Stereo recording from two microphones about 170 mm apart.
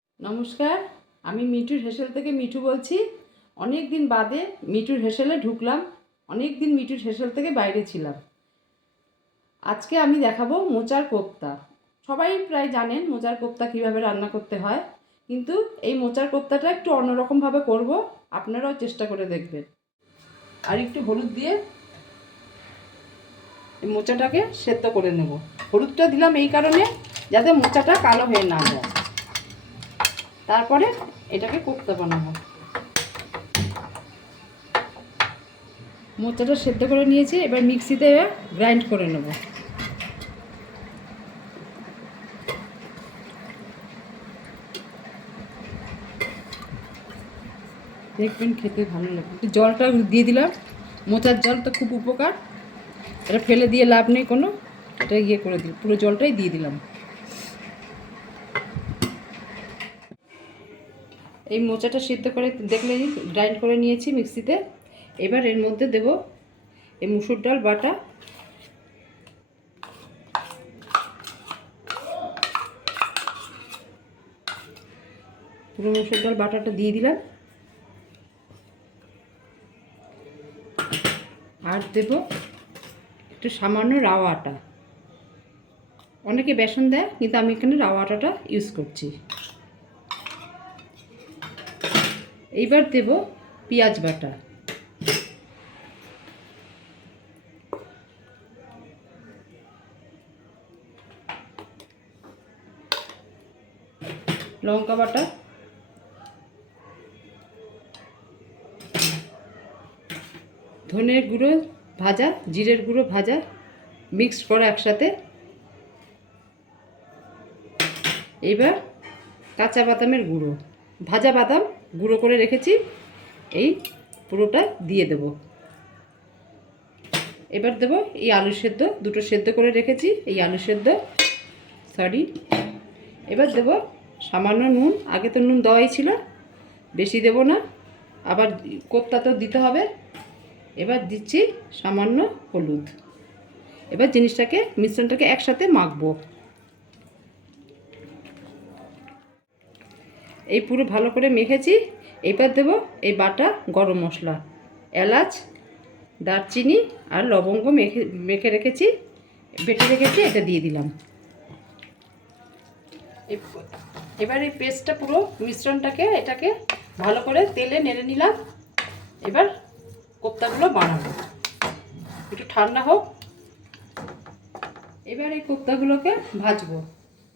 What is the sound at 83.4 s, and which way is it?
Speech, 60° right (ahead or behind).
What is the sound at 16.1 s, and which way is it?
A woman's voice, 40° left (ahead or behind).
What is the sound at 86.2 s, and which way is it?
Speech, 55° right (ahead or behind).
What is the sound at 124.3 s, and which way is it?
Speech, 45° right (ahead or behind).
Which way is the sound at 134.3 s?
55° right (ahead or behind).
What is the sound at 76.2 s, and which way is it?
Speech, 55° right (ahead or behind).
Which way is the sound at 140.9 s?
60° right (ahead or behind).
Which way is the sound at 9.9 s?
35° left (ahead or behind).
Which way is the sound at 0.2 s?
40° left (ahead or behind).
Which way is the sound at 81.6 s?
65° right (ahead or behind).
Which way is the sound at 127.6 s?
65° right (ahead or behind).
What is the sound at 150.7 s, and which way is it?
A woman's voice, 45° right (ahead or behind).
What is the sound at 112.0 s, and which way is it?
Speech, 50° right (ahead or behind).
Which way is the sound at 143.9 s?
50° right (ahead or behind).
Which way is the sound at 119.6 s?
50° right (ahead or behind).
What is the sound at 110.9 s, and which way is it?
Speech, 65° right (ahead or behind).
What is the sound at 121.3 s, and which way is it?
Speech, 45° right (ahead or behind).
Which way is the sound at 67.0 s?
40° right (ahead or behind).